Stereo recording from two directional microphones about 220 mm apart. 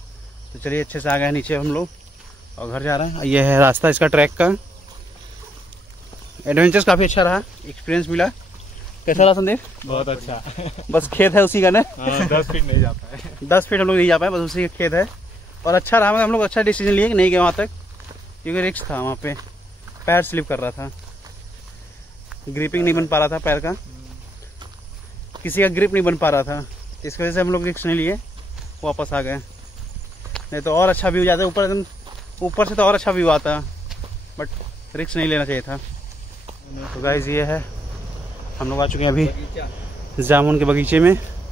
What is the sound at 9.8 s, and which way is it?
Speech, 25° left (ahead or behind).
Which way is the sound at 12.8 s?
10° left (ahead or behind).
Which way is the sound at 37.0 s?
10° left (ahead or behind).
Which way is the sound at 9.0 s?
35° left (ahead or behind).